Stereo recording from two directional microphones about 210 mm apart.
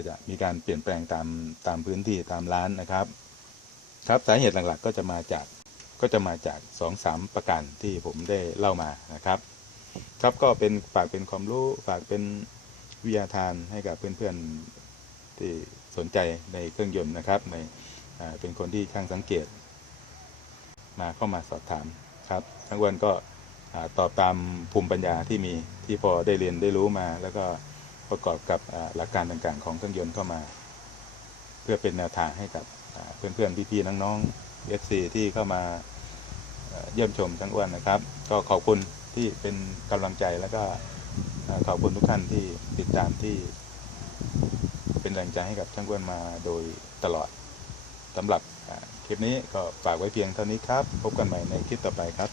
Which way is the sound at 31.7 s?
30° left (ahead or behind).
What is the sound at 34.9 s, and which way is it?
Speech, 30° left (ahead or behind).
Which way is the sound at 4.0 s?
40° left (ahead or behind).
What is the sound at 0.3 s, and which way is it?
Speech, 30° left (ahead or behind).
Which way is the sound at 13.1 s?
35° left (ahead or behind).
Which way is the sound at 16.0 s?
35° left (ahead or behind).